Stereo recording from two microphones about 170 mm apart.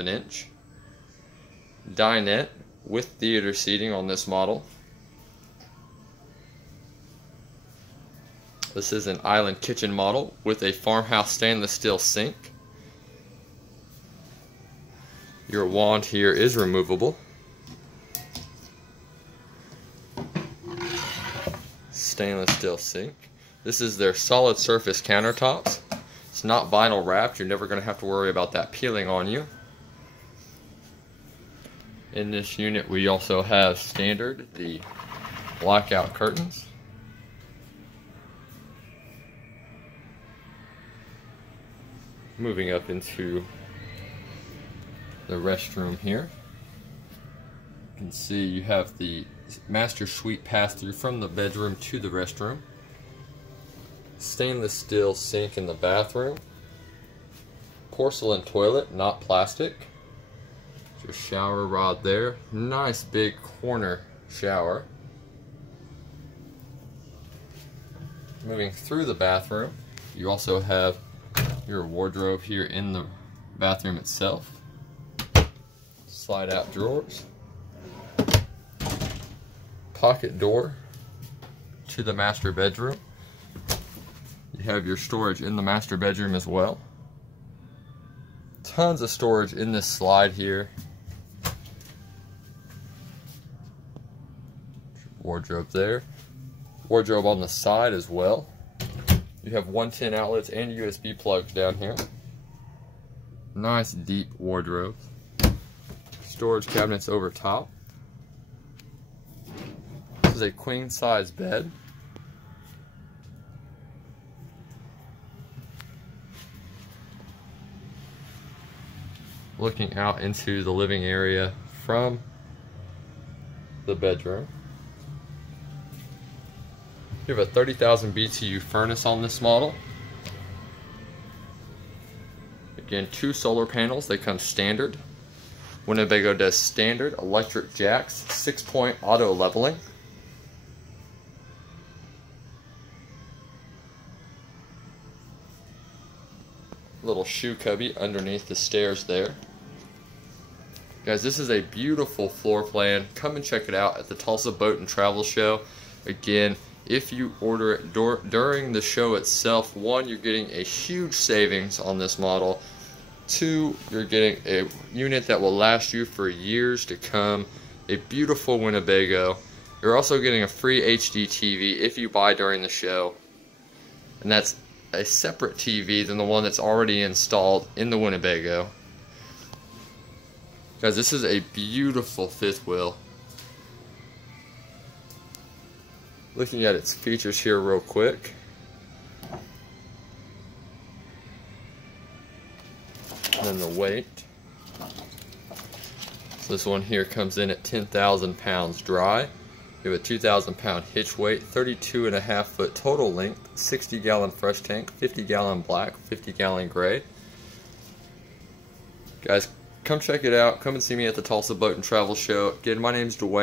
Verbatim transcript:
an inch. Dinette with theater seating on this model. This is an island kitchen model with a farmhouse stainless steel sink. Your wand here is removable. Stainless steel sink. This is their solid surface countertops. It's not vinyl wrapped. You're never going to have to worry about that peeling on you. In this unit we also have standard the blackout curtains. Moving up into the restroom here, you can see you have the master suite pass-through from the bedroom to the restroom. Stainless steel sink in the bathroom. Porcelain toilet, not plastic. Your shower rod there. Nice big corner shower. Moving through the bathroom, you also have your wardrobe here in the bathroom itself. Slide out drawers. Pocket door to the master bedroom. You have your storage in the master bedroom as well. Tons of storage in this slide here. Wardrobe there. Wardrobe on the side as well. You have one ten outlets and U S B plugs down here. Nice deep wardrobe. Storage cabinets over top. This is a queen size bed. Looking out into the living area from the bedroom. You have a thirty thousand B T U furnace on this model. Again, two solar panels, they come standard. Winnebago does standard electric jacks, six point auto leveling. Little shoe cubby underneath the stairs there. Guys, this is a beautiful floor plan. Come and check it out at the Tulsa Boat and Travel Show. Again, if you order it dur during the show itself, one, you're getting a huge savings on this model. Two, you're getting a unit that will last you for years to come. A beautiful Winnebago. You're also getting a free H D T V if you buy during the show. And that's a separate T V than the one that's already installed in the Winnebago. Guys, this is a beautiful fifth wheel. Looking at its features here real quick. And then the weight. So this one here comes in at ten thousand pounds dry. You have a two thousand pound hitch weight, thirty-two and a half foot total length, sixty gallon fresh tank, fifty gallon black, fifty gallon gray. Guys, come check it out. Come and see me at the Tulsa Boat and Travel Show. Again, my name's Dwayne.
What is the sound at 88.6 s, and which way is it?
Speech, 20° left (ahead or behind).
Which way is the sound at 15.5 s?
5° left (ahead or behind).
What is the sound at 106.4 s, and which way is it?
Speech, 15° left (ahead or behind).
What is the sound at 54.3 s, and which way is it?
Speech, 30° left (ahead or behind).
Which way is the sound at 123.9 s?
10° left (ahead or behind).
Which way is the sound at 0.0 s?
Centre (ahead or behind).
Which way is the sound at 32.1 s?
Centre (ahead or behind).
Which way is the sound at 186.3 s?
15° left (ahead or behind).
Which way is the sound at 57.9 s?
30° left (ahead or behind).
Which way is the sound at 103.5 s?
15° left (ahead or behind).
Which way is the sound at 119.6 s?
10° left (ahead or behind).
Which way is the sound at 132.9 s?
5° left (ahead or behind).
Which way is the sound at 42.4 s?
5° left (ahead or behind).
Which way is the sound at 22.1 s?
5° left (ahead or behind).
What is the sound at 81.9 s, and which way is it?
Speech, 10° left (ahead or behind).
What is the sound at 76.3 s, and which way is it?
Speech, 25° left (ahead or behind).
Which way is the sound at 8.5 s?
Centre (ahead or behind).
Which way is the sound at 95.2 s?
20° left (ahead or behind).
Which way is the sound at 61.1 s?
30° left (ahead or behind).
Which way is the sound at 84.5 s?
15° left (ahead or behind).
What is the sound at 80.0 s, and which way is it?
Speech, 15° left (ahead or behind).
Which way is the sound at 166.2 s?
5° left (ahead or behind).